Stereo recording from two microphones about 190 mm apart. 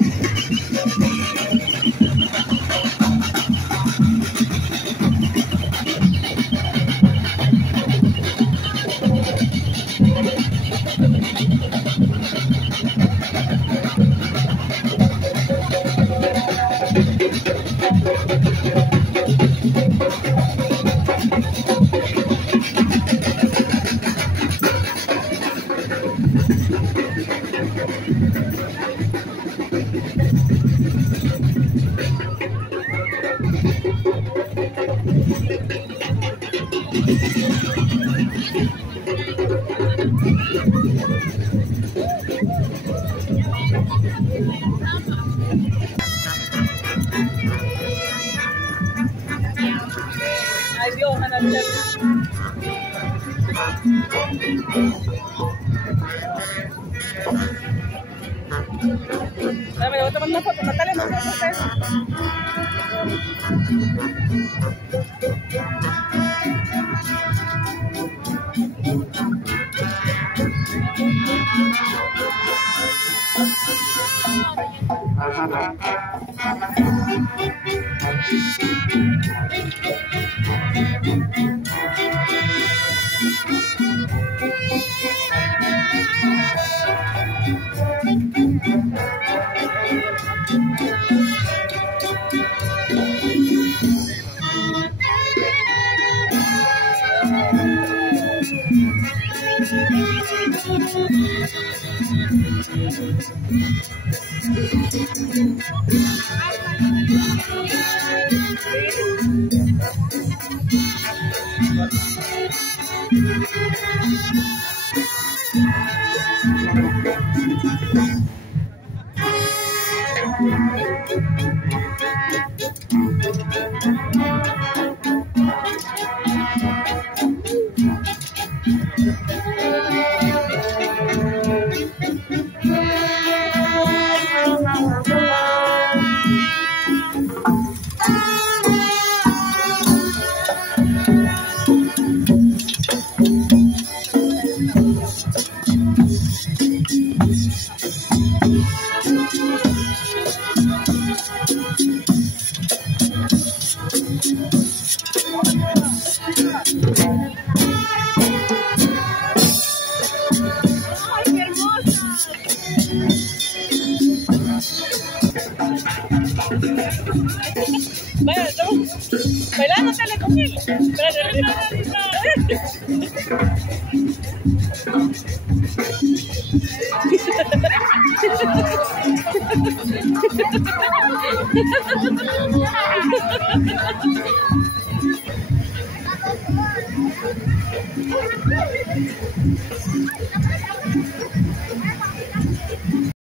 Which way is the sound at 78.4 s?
90° left.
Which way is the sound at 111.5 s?
65° left (ahead or behind).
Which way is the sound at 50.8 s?
15° left (ahead or behind).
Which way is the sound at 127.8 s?
55° left (ahead or behind).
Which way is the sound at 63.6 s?
20° left (ahead or behind).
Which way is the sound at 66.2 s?
20° left (ahead or behind).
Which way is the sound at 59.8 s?
15° left (ahead or behind).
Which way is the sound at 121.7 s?
50° left (ahead or behind).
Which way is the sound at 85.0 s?
90° left.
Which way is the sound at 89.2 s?
75° left (ahead or behind).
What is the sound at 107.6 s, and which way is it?
Music, 65° left (ahead or behind).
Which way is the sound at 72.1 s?
20° left (ahead or behind).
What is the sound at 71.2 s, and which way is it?
Music, 35° left (ahead or behind).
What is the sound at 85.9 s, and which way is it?
Music, 90° left.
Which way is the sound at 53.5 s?
10° left (ahead or behind).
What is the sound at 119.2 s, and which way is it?
Music, 40° left (ahead or behind).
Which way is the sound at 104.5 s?
65° left (ahead or behind).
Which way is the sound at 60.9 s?
20° left (ahead or behind).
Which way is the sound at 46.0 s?
15° left (ahead or behind).